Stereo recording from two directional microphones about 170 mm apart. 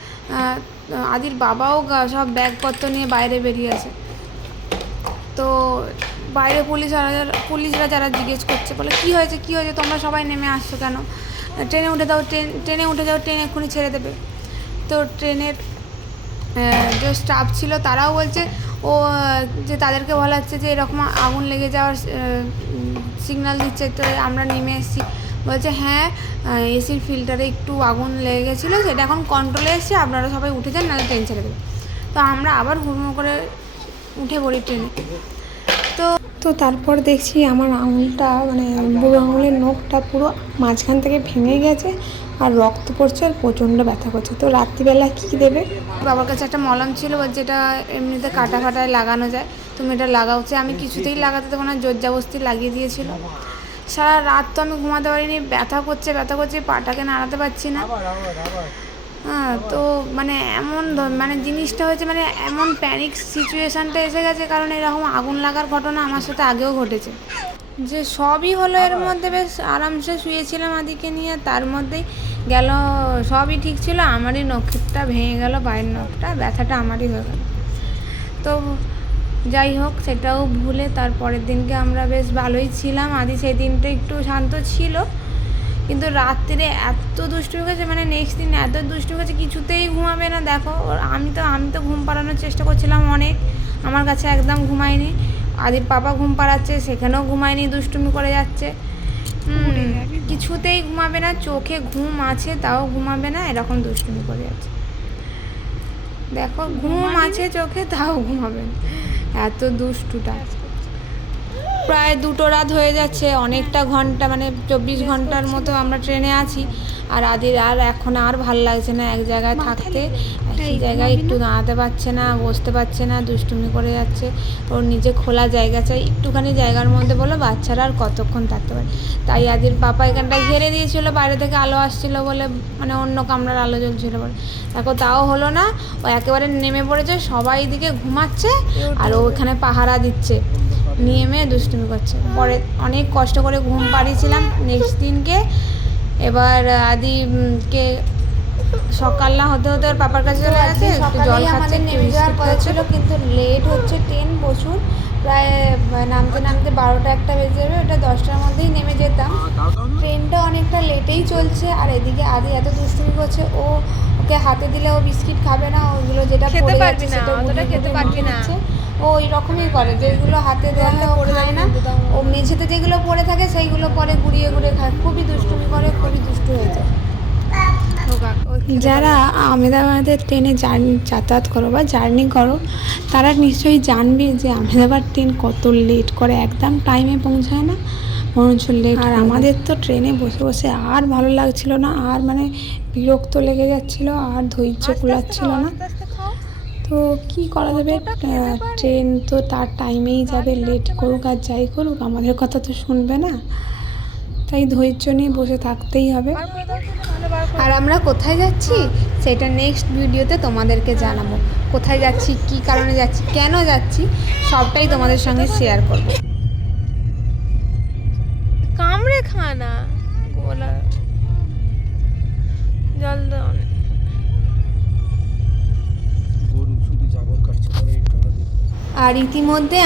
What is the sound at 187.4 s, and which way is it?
A woman's voice, 25° right (ahead or behind).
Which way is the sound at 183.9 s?
35° right (ahead or behind).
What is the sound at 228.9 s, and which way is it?
A woman's voice, 25° right (ahead or behind).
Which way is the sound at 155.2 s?
25° right (ahead or behind).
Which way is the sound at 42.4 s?
30° right (ahead or behind).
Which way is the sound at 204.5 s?
30° right (ahead or behind).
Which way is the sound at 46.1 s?
20° right (ahead or behind).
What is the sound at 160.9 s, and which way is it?
A woman's voice, 20° right (ahead or behind).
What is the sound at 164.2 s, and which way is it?
A woman's voice, 25° right (ahead or behind).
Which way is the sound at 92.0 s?
15° right (ahead or behind).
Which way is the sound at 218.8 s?
5° left (ahead or behind).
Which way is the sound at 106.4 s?
15° right (ahead or behind).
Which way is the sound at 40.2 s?
30° right (ahead or behind).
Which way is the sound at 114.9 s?
30° right (ahead or behind).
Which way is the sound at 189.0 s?
50° right (ahead or behind).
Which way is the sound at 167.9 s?
5° left (ahead or behind).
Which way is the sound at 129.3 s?
25° right (ahead or behind).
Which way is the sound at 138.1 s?
25° right (ahead or behind).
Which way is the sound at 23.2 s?
20° right (ahead or behind).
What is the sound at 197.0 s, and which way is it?
A woman's voice, 30° right (ahead or behind).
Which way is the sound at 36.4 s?
40° right (ahead or behind).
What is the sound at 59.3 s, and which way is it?
A woman's voice, 20° right (ahead or behind).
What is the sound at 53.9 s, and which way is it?
A woman's voice, 20° right (ahead or behind).